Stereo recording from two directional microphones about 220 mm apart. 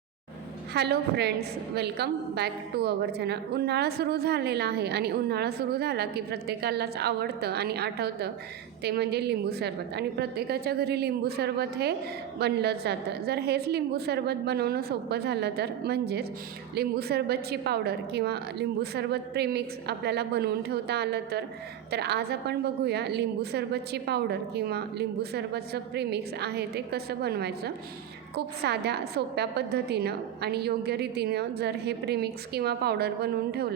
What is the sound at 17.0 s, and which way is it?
A woman's voice, 45° right (ahead or behind).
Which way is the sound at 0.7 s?
50° right (ahead or behind).